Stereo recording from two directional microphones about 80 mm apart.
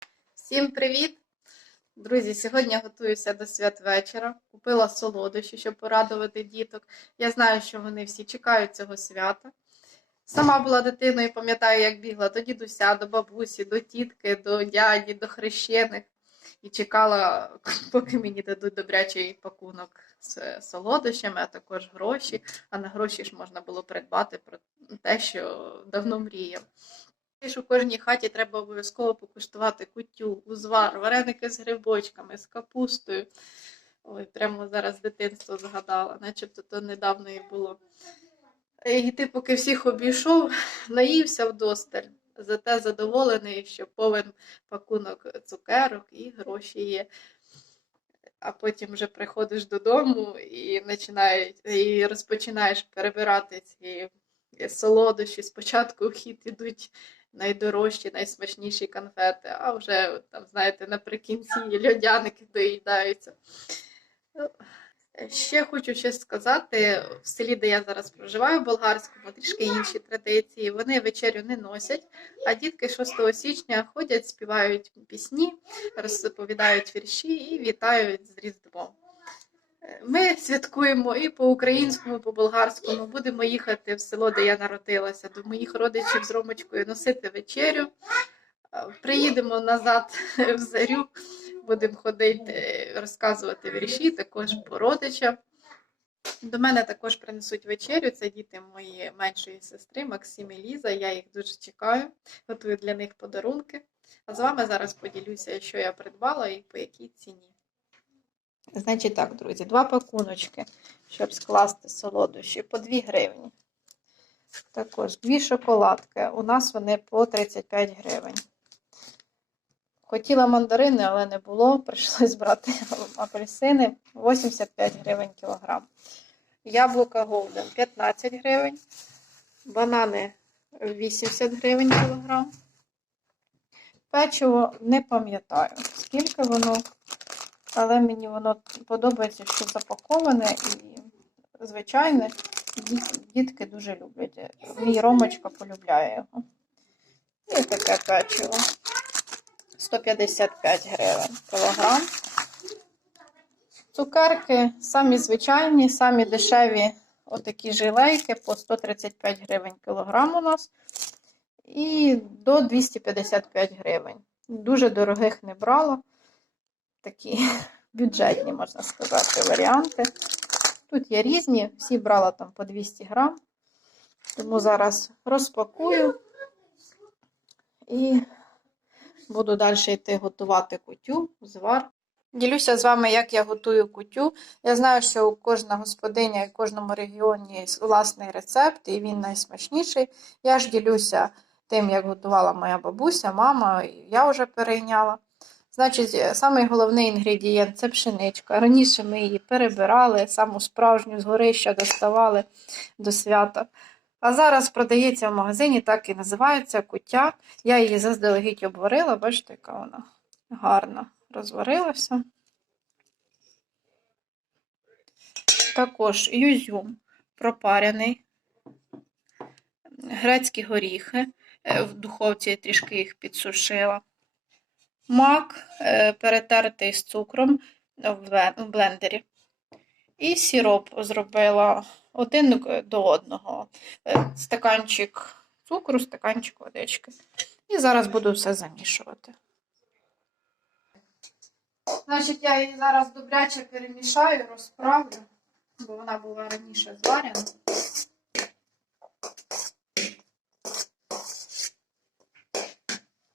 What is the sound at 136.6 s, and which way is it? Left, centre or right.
Crumpling, left.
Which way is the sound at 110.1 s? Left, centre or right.
Left.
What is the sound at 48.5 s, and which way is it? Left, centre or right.
Speech, left.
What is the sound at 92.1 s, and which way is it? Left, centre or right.
Speech, left.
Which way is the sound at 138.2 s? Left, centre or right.
Left.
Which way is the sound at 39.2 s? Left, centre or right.
Left.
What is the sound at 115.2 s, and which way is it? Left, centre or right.
Speech, left.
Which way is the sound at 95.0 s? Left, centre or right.
Left.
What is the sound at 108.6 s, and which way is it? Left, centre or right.
A woman's voice, left.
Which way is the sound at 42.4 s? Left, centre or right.
Left.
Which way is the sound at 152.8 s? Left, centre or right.
Left.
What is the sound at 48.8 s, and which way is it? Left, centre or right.
Speech, left.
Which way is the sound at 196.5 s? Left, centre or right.
Right.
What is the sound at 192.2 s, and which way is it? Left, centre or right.
Speech, right.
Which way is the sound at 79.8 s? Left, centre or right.
Left.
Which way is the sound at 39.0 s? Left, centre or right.
Left.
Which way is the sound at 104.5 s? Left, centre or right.
Left.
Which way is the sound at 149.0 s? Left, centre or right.
Left.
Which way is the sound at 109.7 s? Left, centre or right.
Left.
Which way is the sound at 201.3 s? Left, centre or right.
Right.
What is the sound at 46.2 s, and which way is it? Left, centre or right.
Speech, left.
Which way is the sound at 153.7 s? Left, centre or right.
Left.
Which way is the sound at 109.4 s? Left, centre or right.
Left.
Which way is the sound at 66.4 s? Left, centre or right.
Left.